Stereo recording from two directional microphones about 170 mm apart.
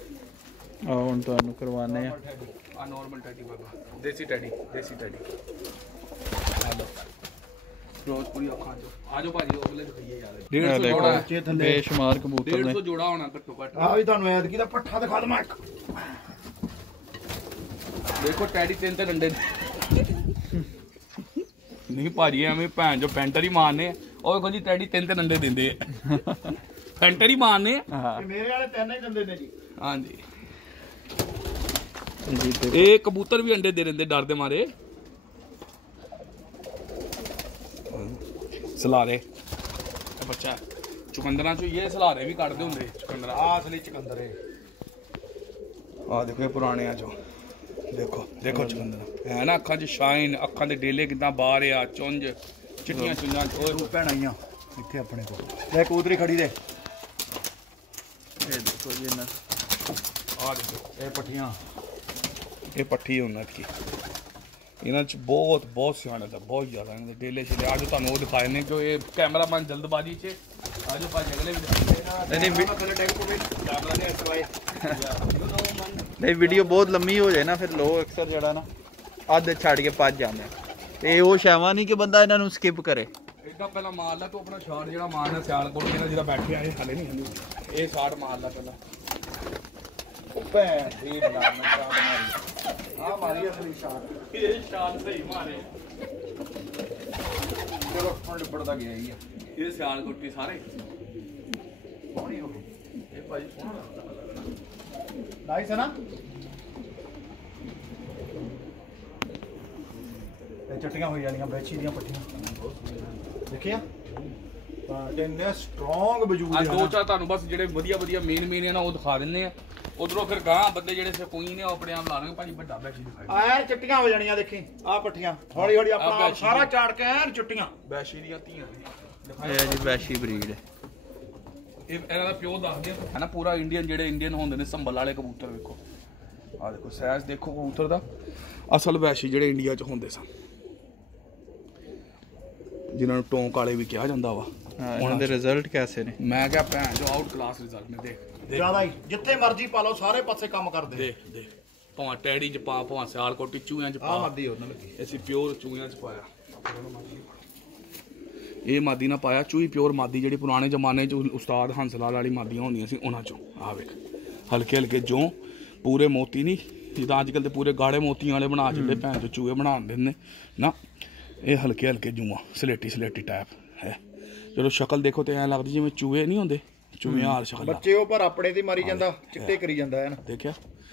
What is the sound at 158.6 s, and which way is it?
Speech, 65° left (ahead or behind).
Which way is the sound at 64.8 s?
55° left (ahead or behind).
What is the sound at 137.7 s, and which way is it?
A man's voice, 50° left (ahead or behind).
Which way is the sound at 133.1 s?
20° left (ahead or behind).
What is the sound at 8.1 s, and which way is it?
Speech, 55° left (ahead or behind).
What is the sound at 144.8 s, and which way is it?
Speech, 5° right (ahead or behind).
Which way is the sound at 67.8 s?
60° left (ahead or behind).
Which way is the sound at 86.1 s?
50° right (ahead or behind).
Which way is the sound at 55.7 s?
55° left (ahead or behind).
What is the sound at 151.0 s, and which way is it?
A man's voice, 35° left (ahead or behind).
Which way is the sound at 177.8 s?
60° left (ahead or behind).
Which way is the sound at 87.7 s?
35° right (ahead or behind).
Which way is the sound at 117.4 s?
60° right (ahead or behind).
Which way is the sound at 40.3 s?
50° left (ahead or behind).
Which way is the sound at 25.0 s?
25° right (ahead or behind).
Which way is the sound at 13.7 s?
40° right (ahead or behind).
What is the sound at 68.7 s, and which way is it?
Speech, 35° left (ahead or behind).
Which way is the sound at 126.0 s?
60° left (ahead or behind).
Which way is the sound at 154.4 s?
55° left (ahead or behind).